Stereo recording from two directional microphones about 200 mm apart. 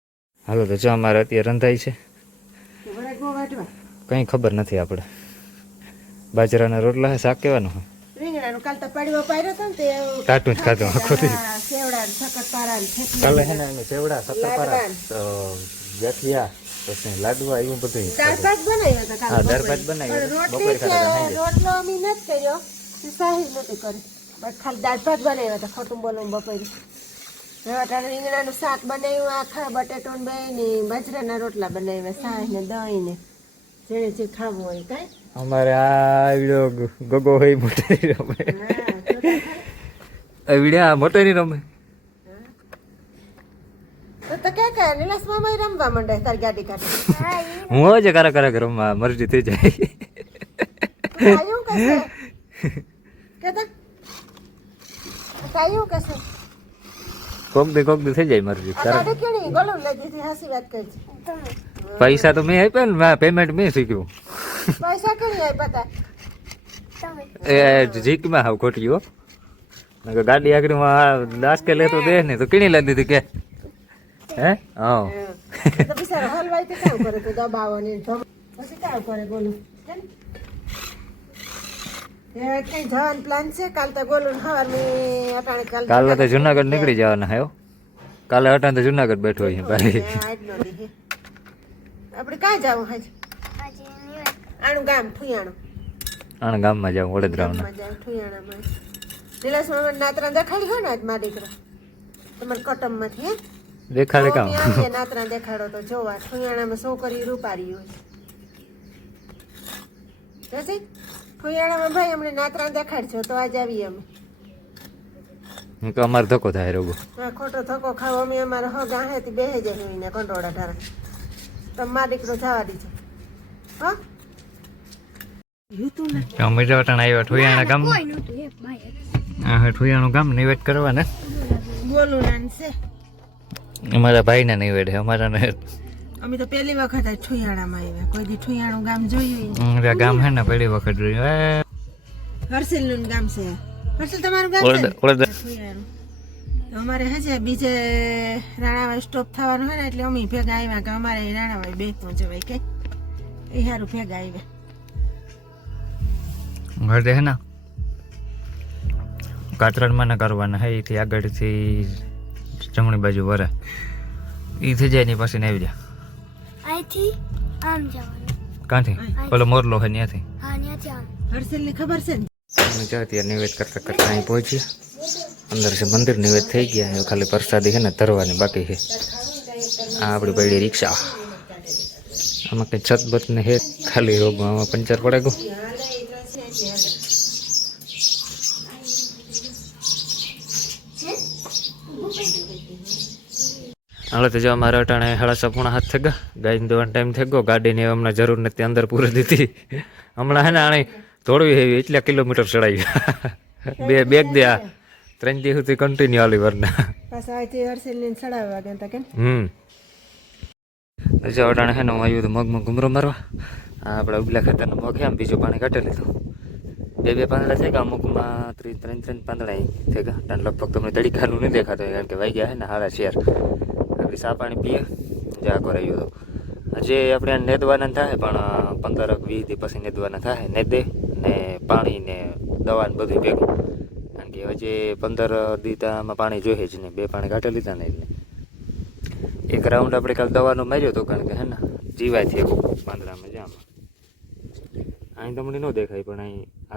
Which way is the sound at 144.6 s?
5° right (ahead or behind).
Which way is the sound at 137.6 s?
40° right (ahead or behind).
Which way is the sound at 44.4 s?
25° right (ahead or behind).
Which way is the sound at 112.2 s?
20° right (ahead or behind).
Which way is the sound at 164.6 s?
Centre (ahead or behind).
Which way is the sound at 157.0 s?
Centre (ahead or behind).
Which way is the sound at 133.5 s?
5° right (ahead or behind).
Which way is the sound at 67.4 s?
Centre (ahead or behind).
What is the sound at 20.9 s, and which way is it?
A child's voice, 25° right (ahead or behind).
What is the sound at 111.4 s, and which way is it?
Speech, 20° right (ahead or behind).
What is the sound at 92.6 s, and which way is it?
Speech, 25° right (ahead or behind).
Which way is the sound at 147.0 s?
60° right (ahead or behind).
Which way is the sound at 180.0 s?
5° left (ahead or behind).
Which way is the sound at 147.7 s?
50° right (ahead or behind).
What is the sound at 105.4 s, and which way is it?
Speech, 20° right (ahead or behind).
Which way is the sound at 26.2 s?
10° left (ahead or behind).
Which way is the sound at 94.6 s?
30° right (ahead or behind).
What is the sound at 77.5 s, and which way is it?
Speech, 20° right (ahead or behind).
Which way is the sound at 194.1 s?
Centre (ahead or behind).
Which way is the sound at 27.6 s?
5° right (ahead or behind).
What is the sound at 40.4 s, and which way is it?
Speech, 10° right (ahead or behind).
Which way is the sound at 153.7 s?
25° right (ahead or behind).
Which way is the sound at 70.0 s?
5° left (ahead or behind).